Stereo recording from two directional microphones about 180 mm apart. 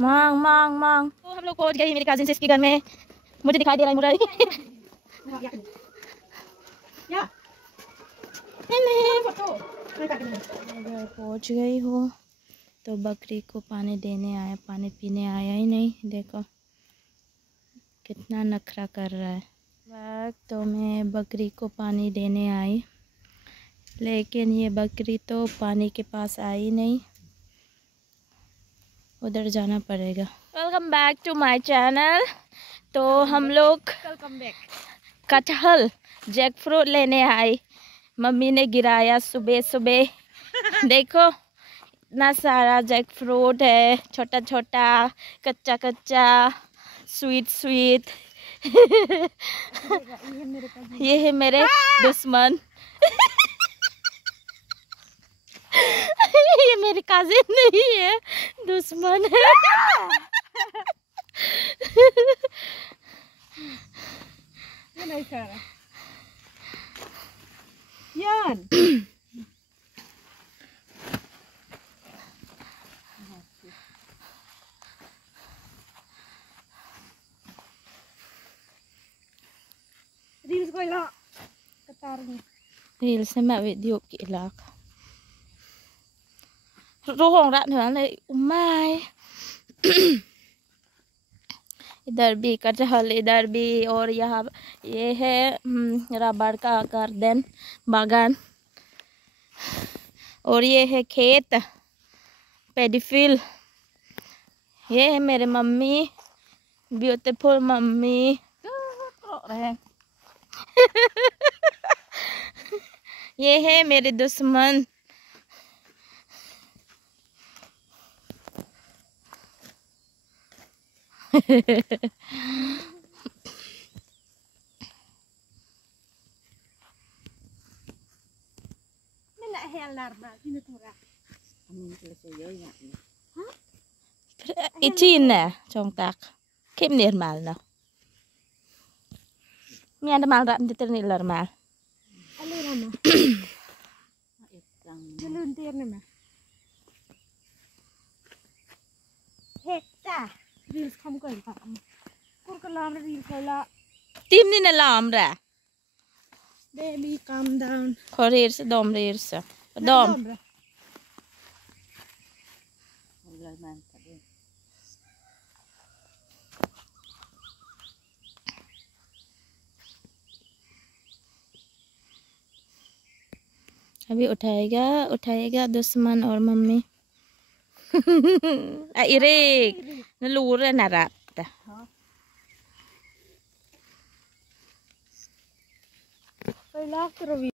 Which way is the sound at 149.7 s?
Centre (ahead or behind).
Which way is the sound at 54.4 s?
30° right (ahead or behind).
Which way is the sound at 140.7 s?
20° right (ahead or behind).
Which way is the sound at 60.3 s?
25° right (ahead or behind).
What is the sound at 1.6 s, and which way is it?
Speech, 10° right (ahead or behind).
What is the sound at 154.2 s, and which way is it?
A woman's voice, 25° right (ahead or behind).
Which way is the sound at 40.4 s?
45° right (ahead or behind).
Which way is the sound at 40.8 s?
25° right (ahead or behind).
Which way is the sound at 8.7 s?
25° right (ahead or behind).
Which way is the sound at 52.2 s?
30° right (ahead or behind).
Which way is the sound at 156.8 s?
60° right (ahead or behind).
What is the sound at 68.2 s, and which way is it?
Speech, 5° left (ahead or behind).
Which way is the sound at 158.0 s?
20° right (ahead or behind).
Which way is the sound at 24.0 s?
25° right (ahead or behind).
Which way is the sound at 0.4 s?
25° right (ahead or behind).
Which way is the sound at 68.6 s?
15° right (ahead or behind).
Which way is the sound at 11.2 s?
25° right (ahead or behind).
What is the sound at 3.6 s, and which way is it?
Speech, 20° left (ahead or behind).